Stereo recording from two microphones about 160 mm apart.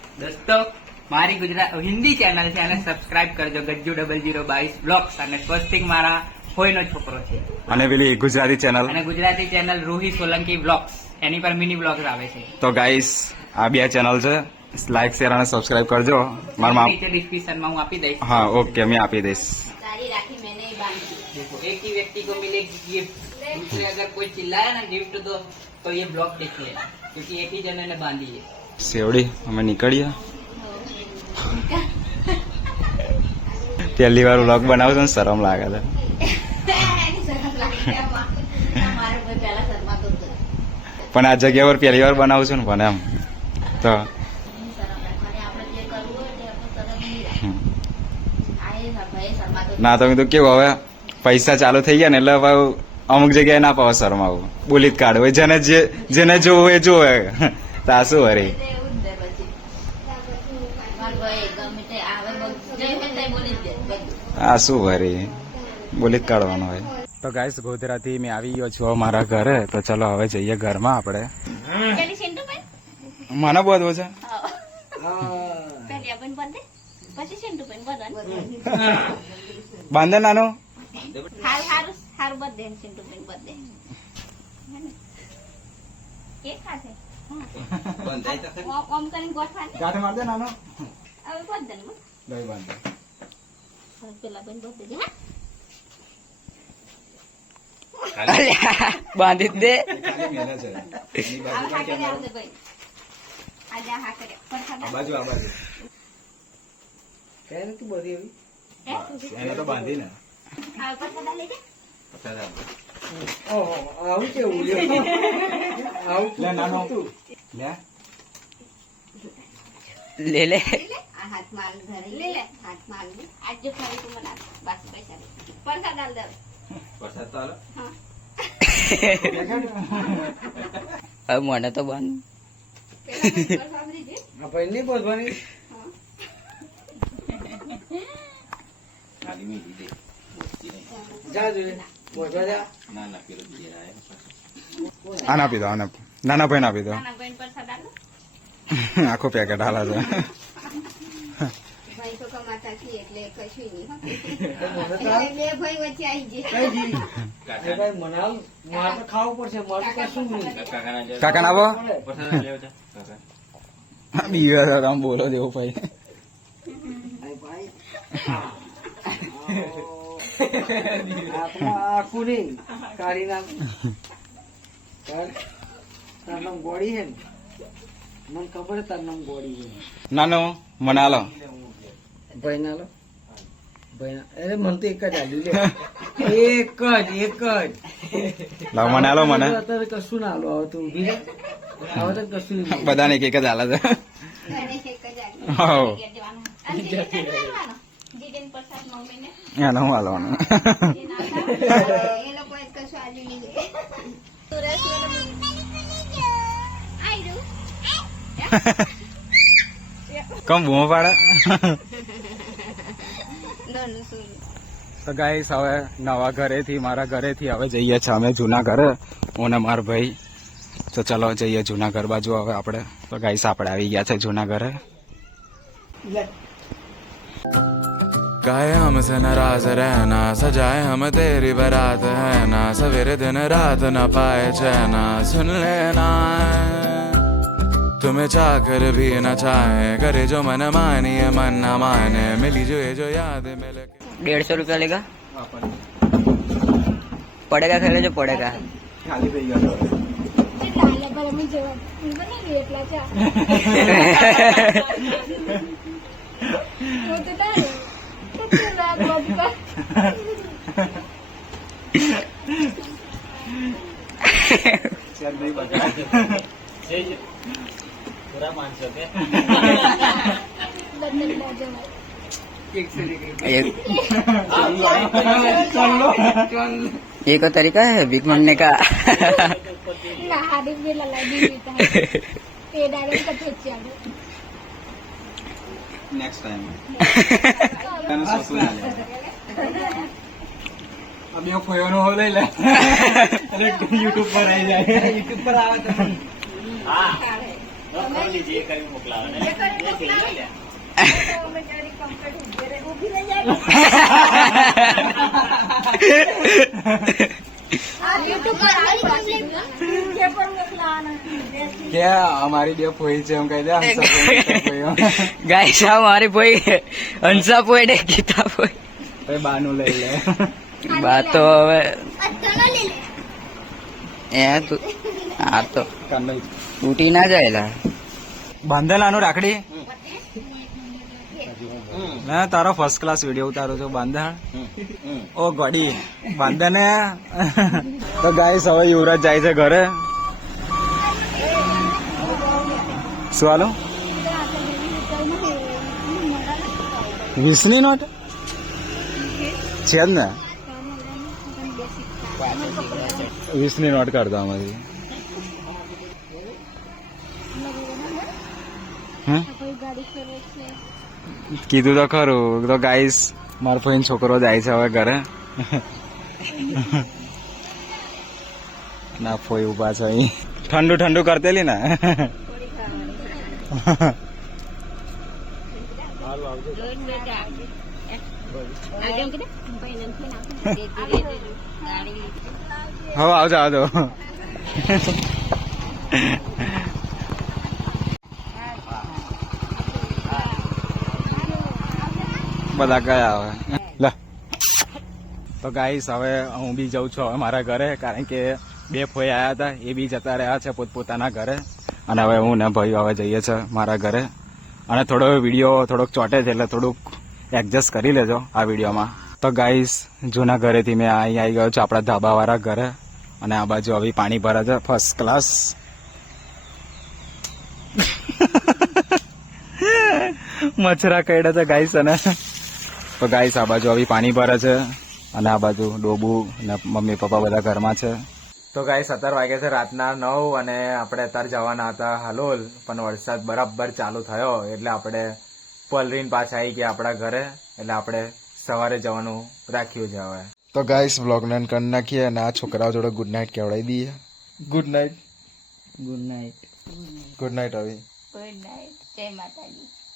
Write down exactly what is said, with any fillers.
દોસ્તો મારી ગુજરાત હિન્દી ચેનલ છે અને સબસ્ક્રાઇબ કરજો ગજ્જુ ડબલ ઝીરો બાવીસ બ્લોગ્સ અને સ્વસ્તિક મારા હોયનો છોકરો છે અને પેલી ગુજરાતી ચેનલ અને ગુજરાતી ચેનલ રૂહી સોલંકી બ્લોગ્સ એની પર મિની બ્લોગ્સ આવે છે. તો ગાઈસ આ બે ચેનલ છે, લાઈક શેર અને સબસ્ક્રાઇબ કરજો. મારા નીચે ડિસ્ક્રિપ્શનમાં હું આપી દઈશ. હા ઓકે મેં આપી દઈશ. सारी राखी मैंने ही बांधी. देखो एक ही व्यक्ति को मिलेगी गिफ्ट, दूसरे अगर कोई चिल्लाया ना गिफ्ट दो तो ये ब्लॉक देख लेना क्योंकि एक ही जने ने बांधी है. सेवड़ी અમે નીકળ્યા. પહેલી વાર વ્લોગ બનાવું છું, શરમ લાગે છે. પણ આ જગ્યા પર પહેલી વાર બનાવું છું ને પણ એમ તો ના તો તો કેવું હવે પૈસા ચાલુ થઈ ગયા ને એટલે હવે અમુક જગ્યાએ ના પાવે શરમાવું, બોલી જ કાઢવું. જેને જે જેને જોવું એ જોવે. તા શું વરી હા શું વરી બોલી જ કાઢવાનું હોય. તો ગાઈસ ગોધરાથી મેં આવી ગયો છું મારા ઘરે. તો ચલો હવે જઈએ ઘરમાં આપણે. મને બધું છે બાંધે નાનો બાંધી દે. બાજુ આ બાજુ એને તો બધી એવી એને તો બાંધી ને આ પર સદા લેજે સદા. ઓહો આવું કેવું લે આવું લે નાનો લે લે લે આ હાથ માલ ધરી લે લે હાથ માલ આજ જો ખાલી તું મને બસ પૈસા પર સદા દે પર સદા તો હા હવે મને તો બાંધ પેલા પર સાંભળી દે આ પહેલી બોલવાની ખાલી મી દે જા જો બોલવા જા ના ના પેલો દીરા હે આના પી દો આના નાના ભાઈ ના પી દો નાના ભાઈ પર સડાલો આખો પેકેટ હાલા છે ભાઈ તો કમાતા છે એટલે કશું નહીં હો બે ભાઈ વચ્ચે આવી જે કઈ કાકા ભાઈ મનાવ માર તો ખાવું પડશે માર તો કશું નહીં. કાકા ના આવો પછા લેવ જા કાકા બીવા રામ બોલો દેવો ભાઈ ભાઈ આખું નહીં કાઢી નાખ તાર નામ ગોળી હે ને મને ખબર તાર નામ ગોળી છે. નાનો મને આલો ભાઈ ના લો ભાઈ ના અરે મને તો એક જ આલ્યું લે એક જ એક જ લાવ મને આલો મને અત્યારે કશું ના આલો હવે તું ઉભી રહે હવે તો કશું નહીં બધાને એક એક જ આલે છે. હા એનો હું હાલવાનું કમ બૂમો પાડે. તો ગાઈસ હવે નવા ઘરેથી મારા ઘરેથી હવે જઈએ છીએ અમે જૂના ઘરે હું ને મારા ભાઈ. તો ચલો જઈએ જૂના ઘર બાજુ હવે આપણે. તો ગાઈસ આપણે આવી ગયા છે જૂના ઘરે. काहे हमसे नाराज रहना, सजाए हम तेरी बारात है ना, सवेरे दिन रात न पाए चैना, सुन लेना तुम्हें चाहकर भी न चाहे, करे जो मन मानिए मन न माने, मिली जो ये जो याद मिले। डेढ़ सौ रुपया लेगा, पड़ेगा खेले जो पड़ेगा। खाली ये को तरीका है भीख मांगने का। नेक्स्ट टाइम अब यो फोन हो ले अरे यूट्यूब पर आ जाए, यूट्यूब पर आवे तो हां कर लीजिए, कभी मोकला ये सही है तो मैं कह रही कंफर्ट हो गया रे, वो भी नहीं जाएगा। हां यूट्यूब पर आई के पर मोकलाना क्या हमारी जो पोई છે हम कह दे हंसा गाइस हमारी पोई हंसा पोई ने गीता पोई भाई बानो ले ले बात तो હવે અત્તનો લે લે એ તો આ તો કાંડલ તૂટી ના જાયલા બાંધેલાનો રાખડી ના તારો ફર્સ્ટ ક્લાસ વિડિયો ઉતારો છો બાંધા ઓ ગોડી બાંધને તો ગાઈસ હવે યુવરાજ જાય છે ઘરે। શું હાલો વીસની નોટ છે જ ને, વીસની નોટ કાઢતા અમારી કીધું તો ખરું તો ગાઈસ મારો ફોઈન છોકરો જાય છે હવે ઘરે ના ફોઈ ઉભા છે અહીં ઠંડુ ઠંડુ કરતેલી ને હવે આવજો આવજો બધા ગયા હવે લે તો ગાઈસ હવે હું બી જઉં છું હવે મારા ઘરે, કારણ કે બે ફોઈ આવ્યા હતા એ બી જતા રહ્યા છે પોતપોતાના ઘરે, અને હવે હું ને ભાઈ હવે જઈએ છે મારા ઘરે। અને થોડો વિડીયો થોડોક ચોટે છે એટલે થોડુંક એડજસ્ટ કરી લેજો આ વિડીયોમાં। તો ગાઈસ જૂના ઘરેથી મેં અહીં આવી ગયો છું આપણા ધાબાવાળા ઘરે, અને આ બાજુ હવે પાણી ભરે છે ફર્સ્ટ ક્લાસ। મચ્છરા કઈડા છે ગાઈસ, અને તો ગાઈસ આ બાજુ હવે પાણી ભરે છે, અને આ બાજુ ડોબુ અને મમ્મી પપ્પા બધા ઘરમાં છે। તો ગાઈસ અત્યારે વાગે છે રાતના નવ, અને આપણે અત્યારે જવાના હતા હાલોલ, પણ વરસાદ બરાબર ચાલુ થયો એટલે આપણે પલરીને પાછા આવી ગયા આપણા ઘરે, એટલે આપણે સવારે જવાનું રાખ્યું છે હવે। તો ગાઈસ વ્લોગને કરી નાખીએ, અને આ છોકરાઓ જોડે ગુડ નાઇટ કહેવડાવી દઈએ। Good night, good night, good night, આવી ગુડ નાઇટ, જય માતાજી।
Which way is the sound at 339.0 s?
10° left (ahead or behind).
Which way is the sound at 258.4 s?
20° right (ahead or behind).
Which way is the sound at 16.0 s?
15° right (ahead or behind).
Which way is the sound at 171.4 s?
5° right (ahead or behind).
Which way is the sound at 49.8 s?
5° right (ahead or behind).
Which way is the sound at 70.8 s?
20° right (ahead or behind).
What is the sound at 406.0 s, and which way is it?
Speech, centre (ahead or behind).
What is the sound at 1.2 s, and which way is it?
A man's voice, 15° right (ahead or behind).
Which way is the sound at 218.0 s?
15° left (ahead or behind).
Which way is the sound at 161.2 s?
25° right (ahead or behind).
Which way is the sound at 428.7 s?
15° right (ahead or behind).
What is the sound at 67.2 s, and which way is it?
A man's voice, 5° right (ahead or behind).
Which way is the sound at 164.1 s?
20° right (ahead or behind).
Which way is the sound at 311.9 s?
10° left (ahead or behind).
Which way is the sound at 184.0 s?
20° left (ahead or behind).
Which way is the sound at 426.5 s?
5° left (ahead or behind).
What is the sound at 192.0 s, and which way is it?
Speech, 15° left (ahead or behind).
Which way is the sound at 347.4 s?
30° right (ahead or behind).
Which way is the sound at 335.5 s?
30° right (ahead or behind).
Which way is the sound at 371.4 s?
15° right (ahead or behind).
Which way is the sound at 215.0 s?
10° right (ahead or behind).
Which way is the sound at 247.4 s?
15° right (ahead or behind).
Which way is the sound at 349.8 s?
25° right (ahead or behind).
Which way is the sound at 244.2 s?
10° right (ahead or behind).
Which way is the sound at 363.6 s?
40° right (ahead or behind).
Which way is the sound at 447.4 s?
5° left (ahead or behind).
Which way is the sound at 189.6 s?
10° left (ahead or behind).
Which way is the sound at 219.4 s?
Centre (ahead or behind).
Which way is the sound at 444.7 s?
55° left (ahead or behind).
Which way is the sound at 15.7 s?
25° right (ahead or behind).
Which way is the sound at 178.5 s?
Centre (ahead or behind).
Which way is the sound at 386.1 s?
Centre (ahead or behind).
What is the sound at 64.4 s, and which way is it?
A man's voice, centre (ahead or behind).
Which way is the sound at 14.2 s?
15° left (ahead or behind).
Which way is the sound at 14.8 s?
10° right (ahead or behind).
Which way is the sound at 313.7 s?
5° right (ahead or behind).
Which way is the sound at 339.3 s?
Centre (ahead or behind).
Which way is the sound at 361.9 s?
5° right (ahead or behind).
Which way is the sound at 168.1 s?
10° right (ahead or behind).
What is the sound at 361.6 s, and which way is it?
Speech, 20° right (ahead or behind).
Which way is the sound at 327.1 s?
10° right (ahead or behind).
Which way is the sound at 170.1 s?
25° right (ahead or behind).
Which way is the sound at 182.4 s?
20° left (ahead or behind).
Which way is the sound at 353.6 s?
30° left (ahead or behind).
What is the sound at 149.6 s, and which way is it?
A man's voice, centre (ahead or behind).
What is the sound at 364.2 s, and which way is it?
Speech, 15° right (ahead or behind).